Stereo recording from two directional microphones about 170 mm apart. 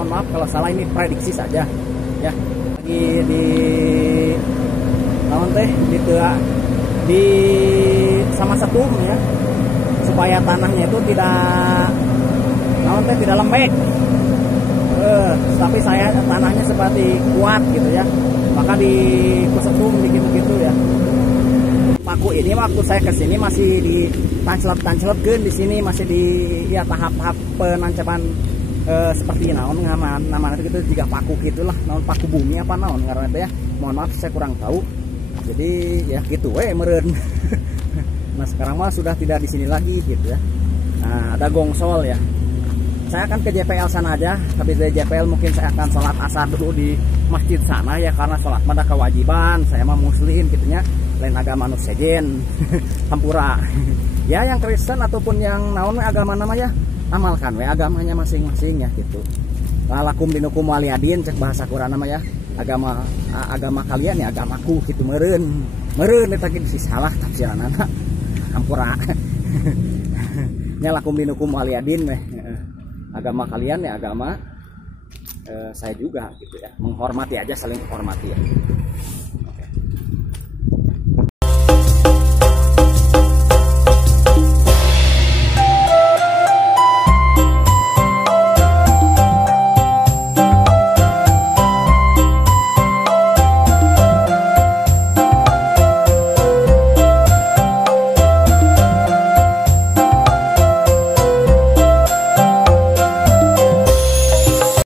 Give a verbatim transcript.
Maaf kalau salah, ini prediksi saja ya. Lagi di tahun teh di di sama satu ya, supaya tanahnya itu tidak tahun teh tidak lembek. Eh, tapi saya tanahnya seperti kuat gitu ya, maka di kusetum gitu-gitu ya. Paku ini waktu saya kesini masih di tanclep-tanclepkeun di sini, masih di ya tahap-tahap penancapan eh, seperti naon namanya gitu, jika paku gitulah, naon paku bumi apa naon karena itu ya. Mohon maaf saya kurang tahu. Jadi ya gitu we meureun. Nah sekarang mah sudah tidak di sini lagi gitu ya. Nah ada gongsol ya. Saya akan ke J P L sana aja, tapi dari J P L mungkin saya akan sholat asar dulu di masjid sana ya, karena sholat mah ada kewajiban. Saya mah muslim gitunya, lain agama nu sejen, hampura. Ya yang Kristen ataupun yang naon agama namanya, amalkan we agamanya masing-masing ya gitu. Lalakum dinukum waliyadin, cek bahasa Quran nama ya. Agama agama kalian ya agamaku gitu, meureun. Meureun eta ge salah tafsiranana. Hampura. Nya lakum dinukum waliyadin weh. Agama kalian ya agama eh, saya juga gitu ya, menghormati aja, saling menghormati ya.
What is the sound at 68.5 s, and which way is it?
Vehicle, 20° right (ahead or behind).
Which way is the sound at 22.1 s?
15° right (ahead or behind).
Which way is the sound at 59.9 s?
15° right (ahead or behind).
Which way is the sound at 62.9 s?
20° right (ahead or behind).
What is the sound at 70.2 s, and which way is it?
Speech, 20° right (ahead or behind).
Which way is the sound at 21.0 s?
15° left (ahead or behind).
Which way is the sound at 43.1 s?
20° right (ahead or behind).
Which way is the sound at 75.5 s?
25° right (ahead or behind).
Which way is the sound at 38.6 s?
15° right (ahead or behind).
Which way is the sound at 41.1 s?
10° right (ahead or behind).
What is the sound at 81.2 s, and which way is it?
Music, centre (ahead or behind).